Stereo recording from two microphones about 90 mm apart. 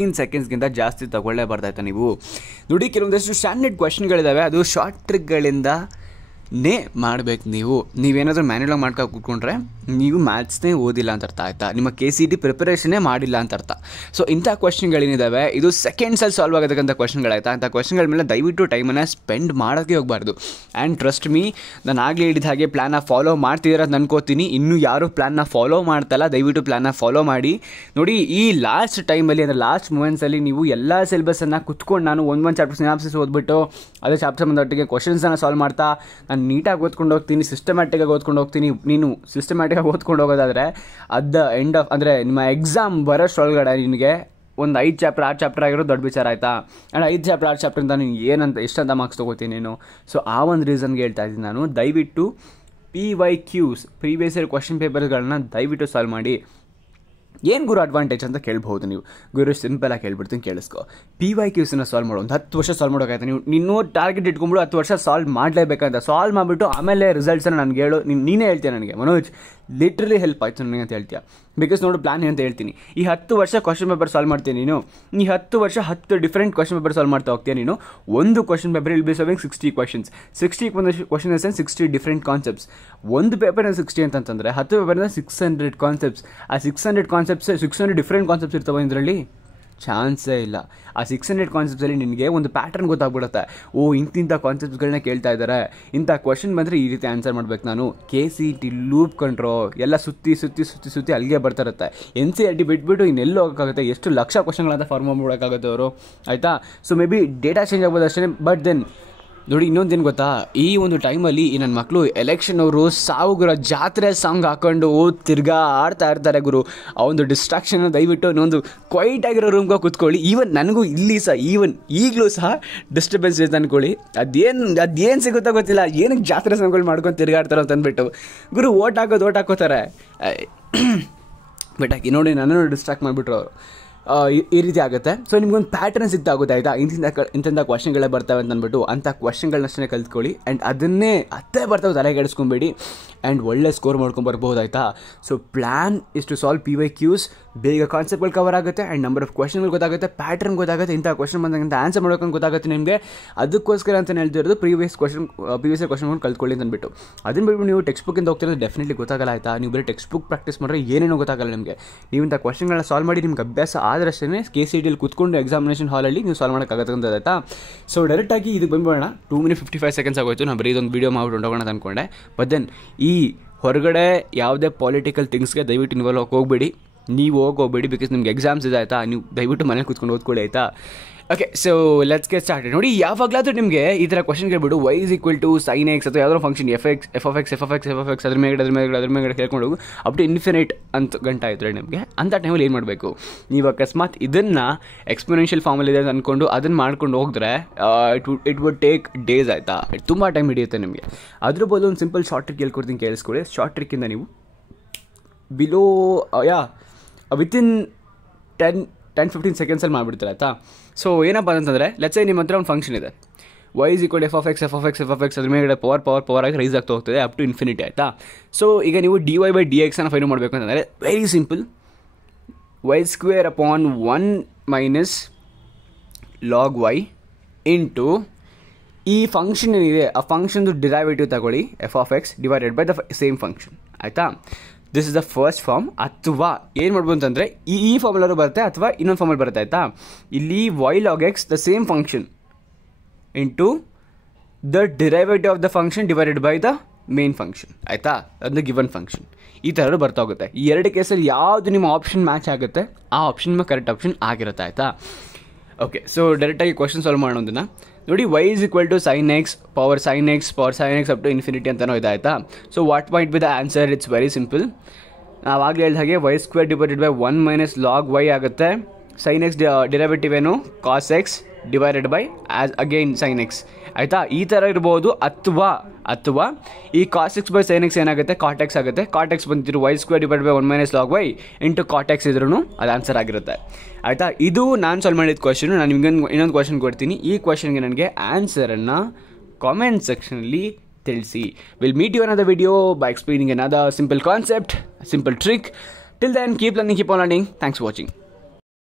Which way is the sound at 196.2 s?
5° left (ahead or behind).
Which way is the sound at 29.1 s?
35° left (ahead or behind).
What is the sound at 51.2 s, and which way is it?
Speech, 35° left (ahead or behind).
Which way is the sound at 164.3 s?
70° left (ahead or behind).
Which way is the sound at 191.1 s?
30° right (ahead or behind).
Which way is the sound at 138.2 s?
55° left (ahead or behind).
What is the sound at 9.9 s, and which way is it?
Speech, 30° right (ahead or behind).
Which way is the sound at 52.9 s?
35° left (ahead or behind).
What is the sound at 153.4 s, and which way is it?
Speech, 45° left (ahead or behind).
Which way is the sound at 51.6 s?
10° left (ahead or behind).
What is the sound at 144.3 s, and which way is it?
Speech, 90° left.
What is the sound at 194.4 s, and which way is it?
Speech, 20° left (ahead or behind).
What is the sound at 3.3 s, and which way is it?
Speech, 40° left (ahead or behind).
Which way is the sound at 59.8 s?
25° left (ahead or behind).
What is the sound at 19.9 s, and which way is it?
Speech, 15° left (ahead or behind).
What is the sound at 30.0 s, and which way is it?
Speech, 20° left (ahead or behind).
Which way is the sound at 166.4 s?
45° left (ahead or behind).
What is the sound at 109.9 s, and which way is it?
Speech, 60° left (ahead or behind).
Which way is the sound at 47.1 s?
70° left (ahead or behind).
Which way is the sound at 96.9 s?
30° left (ahead or behind).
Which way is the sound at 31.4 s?
35° left (ahead or behind).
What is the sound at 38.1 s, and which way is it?
Speech, 60° left (ahead or behind).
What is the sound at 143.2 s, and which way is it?
Speech, 75° left (ahead or behind).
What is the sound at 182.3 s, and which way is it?
Speech, 20° right (ahead or behind).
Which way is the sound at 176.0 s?
Centre (ahead or behind).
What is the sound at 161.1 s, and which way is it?
Speech, 90° left.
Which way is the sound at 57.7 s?
45° left (ahead or behind).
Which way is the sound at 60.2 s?
40° left (ahead or behind).